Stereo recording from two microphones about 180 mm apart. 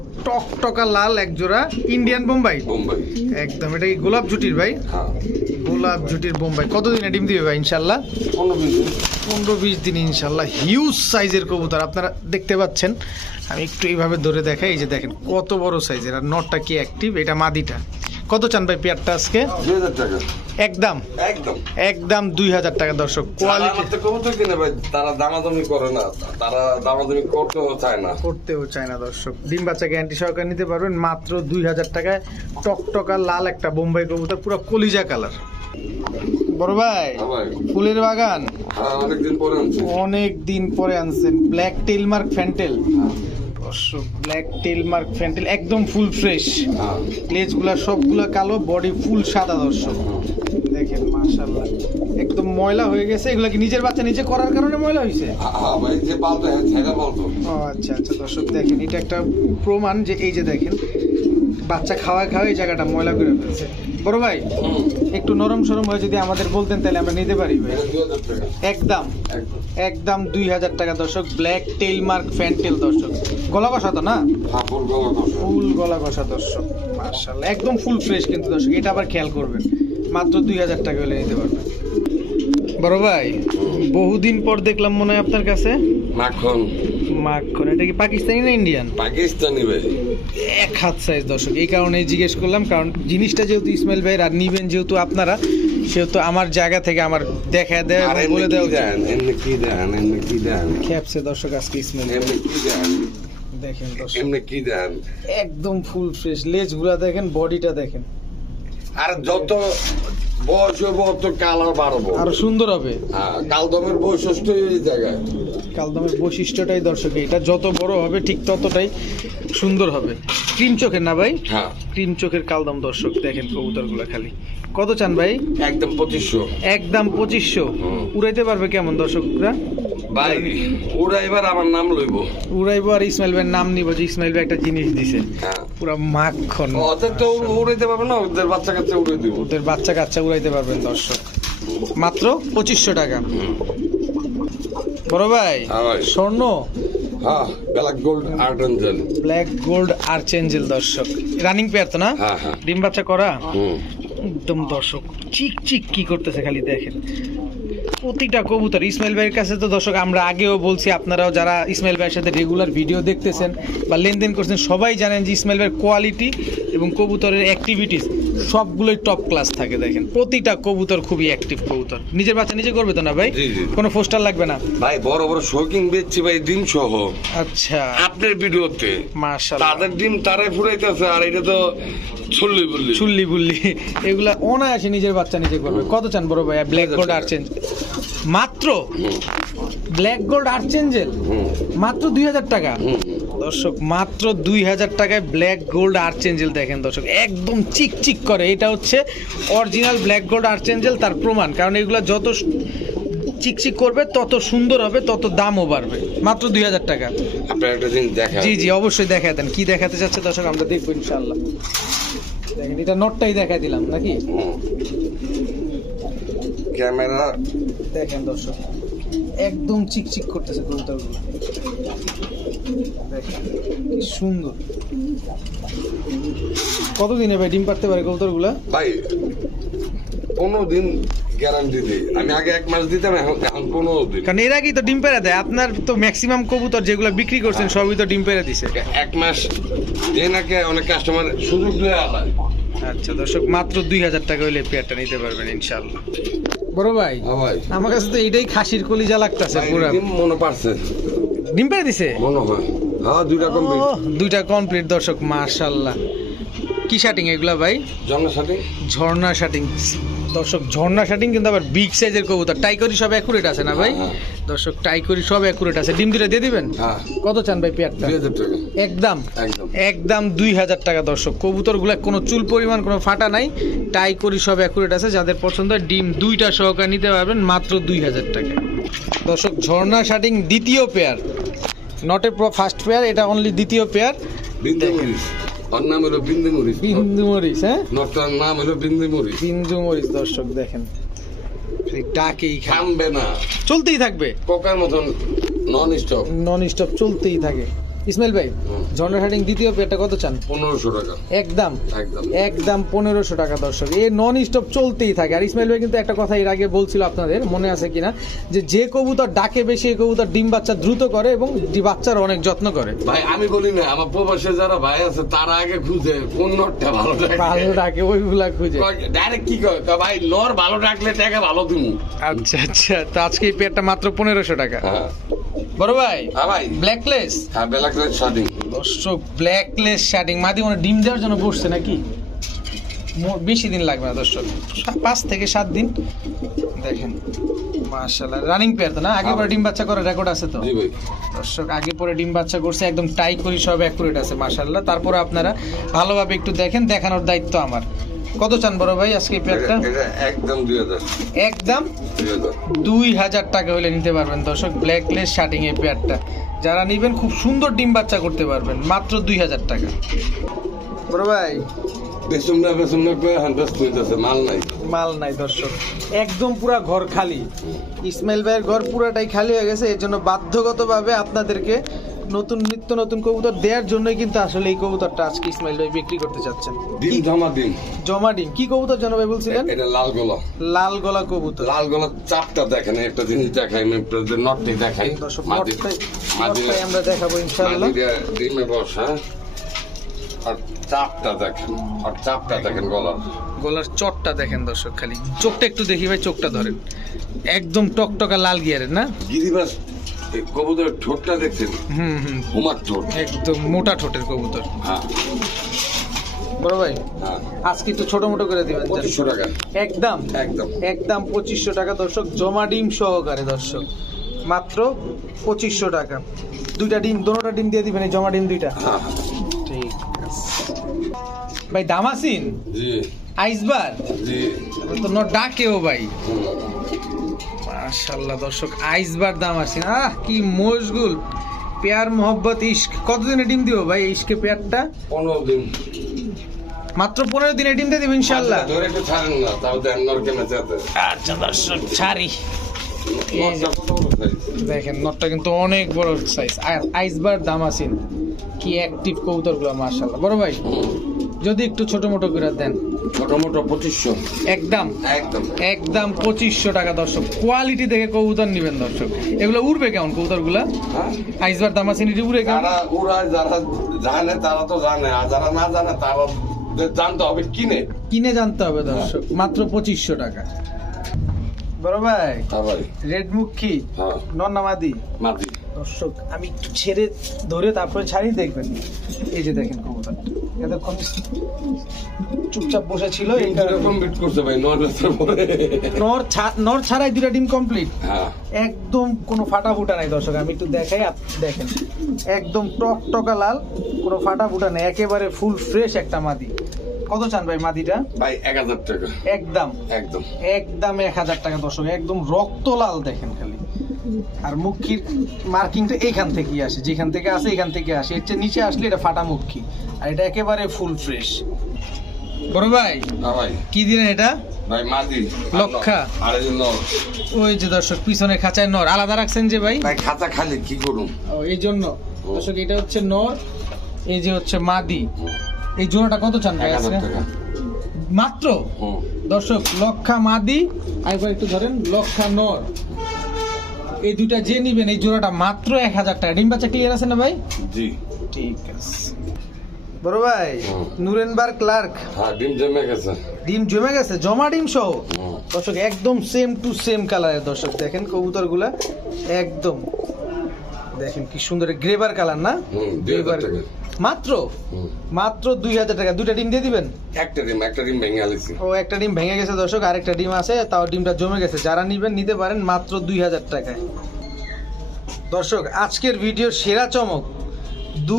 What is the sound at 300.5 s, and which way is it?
Speech, 50° left (ahead or behind).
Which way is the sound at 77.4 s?
Centre (ahead or behind).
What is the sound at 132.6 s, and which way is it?
A man's voice, 15° left (ahead or behind).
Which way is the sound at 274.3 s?
20° left (ahead or behind).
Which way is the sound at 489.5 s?
5° left (ahead or behind).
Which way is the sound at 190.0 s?
10° left (ahead or behind).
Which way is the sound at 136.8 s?
60° right (ahead or behind).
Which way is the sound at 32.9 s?
10° right (ahead or behind).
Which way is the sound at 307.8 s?
25° left (ahead or behind).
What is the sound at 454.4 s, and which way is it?
A man's voice, 5° right (ahead or behind).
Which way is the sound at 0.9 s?
5° left (ahead or behind).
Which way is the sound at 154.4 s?
10° left (ahead or behind).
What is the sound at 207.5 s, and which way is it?
A man's voice, 35° right (ahead or behind).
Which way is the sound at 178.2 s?
35° right (ahead or behind).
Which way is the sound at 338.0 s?
10° left (ahead or behind).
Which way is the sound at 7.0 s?
5° right (ahead or behind).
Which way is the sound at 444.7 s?
10° right (ahead or behind).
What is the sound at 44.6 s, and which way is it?
A man's voice, 5° right (ahead or behind).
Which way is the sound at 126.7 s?
Centre (ahead or behind).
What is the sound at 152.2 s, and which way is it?
Speech, 50° right (ahead or behind).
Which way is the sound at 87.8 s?
20° left (ahead or behind).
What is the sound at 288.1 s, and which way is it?
Speech, 70° left (ahead or behind).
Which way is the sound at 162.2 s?
15° left (ahead or behind).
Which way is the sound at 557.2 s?
55° left (ahead or behind).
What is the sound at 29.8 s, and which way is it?
A man's voice, 15° right (ahead or behind).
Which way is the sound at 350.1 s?
15° right (ahead or behind).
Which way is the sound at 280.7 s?
30° left (ahead or behind).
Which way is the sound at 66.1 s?
10° right (ahead or behind).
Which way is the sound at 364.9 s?
5° right (ahead or behind).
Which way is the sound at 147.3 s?
35° right (ahead or behind).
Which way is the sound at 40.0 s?
Centre (ahead or behind).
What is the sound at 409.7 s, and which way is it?
Speech, 10° right (ahead or behind).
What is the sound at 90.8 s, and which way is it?
A man's voice, 35° left (ahead or behind).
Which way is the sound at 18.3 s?
5° left (ahead or behind).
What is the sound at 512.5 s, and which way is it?
Speech, 30° left (ahead or behind).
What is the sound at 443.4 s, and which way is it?
Speech, 15° right (ahead or behind).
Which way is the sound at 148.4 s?
55° right (ahead or behind).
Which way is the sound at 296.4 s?
15° left (ahead or behind).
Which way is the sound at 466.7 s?
25° left (ahead or behind).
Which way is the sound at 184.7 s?
20° left (ahead or behind).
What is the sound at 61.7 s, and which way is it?
Speech, 5° left (ahead or behind).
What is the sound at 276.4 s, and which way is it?
Speech, 15° left (ahead or behind).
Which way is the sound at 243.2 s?
Centre (ahead or behind).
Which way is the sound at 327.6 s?
15° right (ahead or behind).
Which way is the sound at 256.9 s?
5° left (ahead or behind).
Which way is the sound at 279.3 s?
45° left (ahead or behind).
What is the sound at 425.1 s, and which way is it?
Speech, centre (ahead or behind).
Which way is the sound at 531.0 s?
25° right (ahead or behind).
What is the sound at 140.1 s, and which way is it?
Speech, 30° left (ahead or behind).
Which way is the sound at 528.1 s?
40° left (ahead or behind).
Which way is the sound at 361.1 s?
5° left (ahead or behind).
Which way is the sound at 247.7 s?
25° left (ahead or behind).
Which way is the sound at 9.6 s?
Centre (ahead or behind).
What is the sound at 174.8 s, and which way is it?
A man's voice, 40° right (ahead or behind).